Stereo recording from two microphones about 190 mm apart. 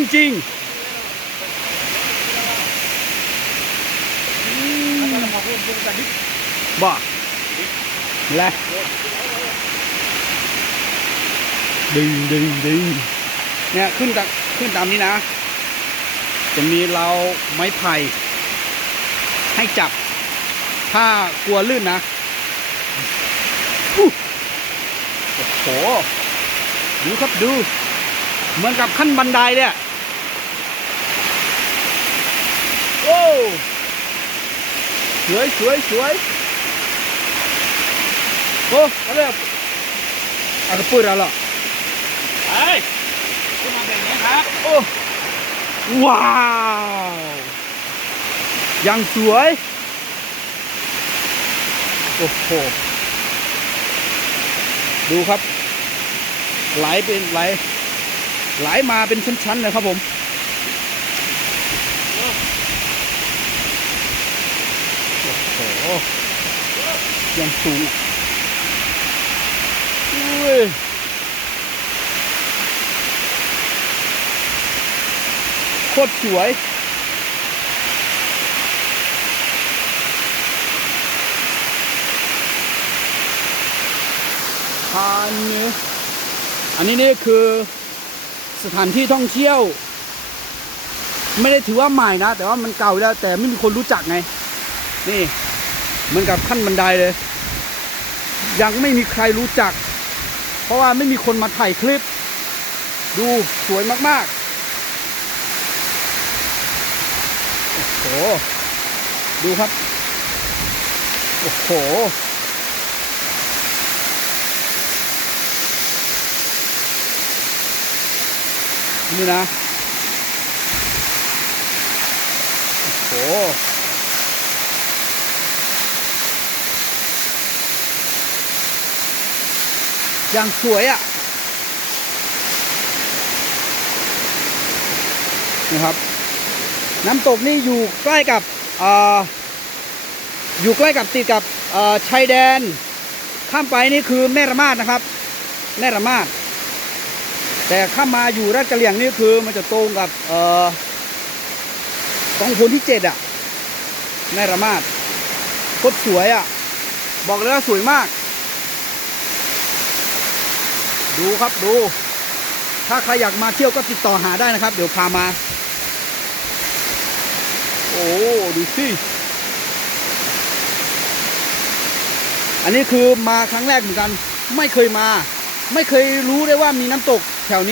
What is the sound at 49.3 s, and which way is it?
Speech, 10° left (ahead or behind).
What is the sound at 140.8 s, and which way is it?
Speech, centre (ahead or behind).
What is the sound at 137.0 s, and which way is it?
Speech, 15° left (ahead or behind).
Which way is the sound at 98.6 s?
10° left (ahead or behind).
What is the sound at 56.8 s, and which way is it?
Speech, 5° left (ahead or behind).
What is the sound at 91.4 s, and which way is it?
Speech, 30° right (ahead or behind).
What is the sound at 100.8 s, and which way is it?
Speech, 20° left (ahead or behind).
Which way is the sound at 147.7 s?
10° left (ahead or behind).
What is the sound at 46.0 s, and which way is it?
Speech, 10° left (ahead or behind).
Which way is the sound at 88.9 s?
30° right (ahead or behind).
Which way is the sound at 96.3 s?
5° left (ahead or behind).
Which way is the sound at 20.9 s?
25° left (ahead or behind).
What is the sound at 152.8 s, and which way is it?
Speech, 15° left (ahead or behind).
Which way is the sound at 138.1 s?
Centre (ahead or behind).